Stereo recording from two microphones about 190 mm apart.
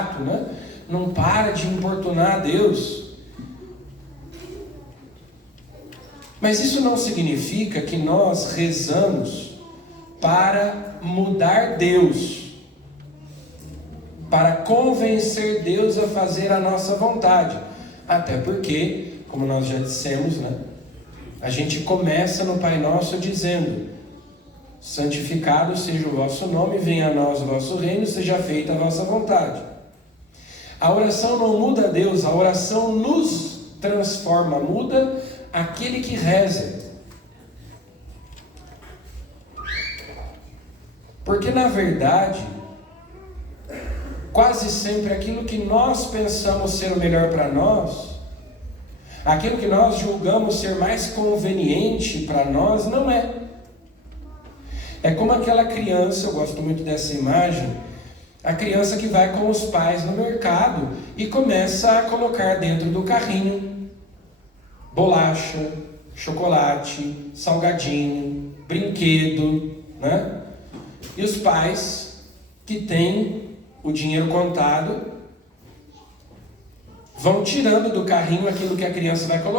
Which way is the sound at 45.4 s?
40° left (ahead or behind).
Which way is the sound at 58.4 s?
40° left (ahead or behind).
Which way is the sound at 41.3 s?
40° left (ahead or behind).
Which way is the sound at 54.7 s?
40° left (ahead or behind).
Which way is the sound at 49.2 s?
40° left (ahead or behind).